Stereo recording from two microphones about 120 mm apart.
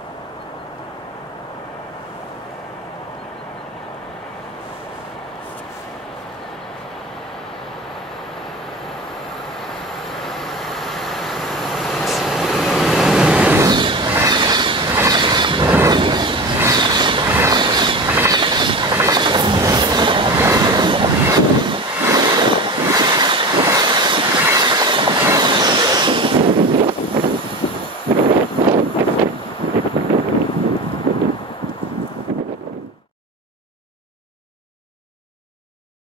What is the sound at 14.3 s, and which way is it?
Vehicle, 40° right (ahead or behind).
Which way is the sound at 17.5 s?
40° right (ahead or behind).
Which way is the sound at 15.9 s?
40° right (ahead or behind).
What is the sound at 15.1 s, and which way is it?
Train, 40° right (ahead or behind).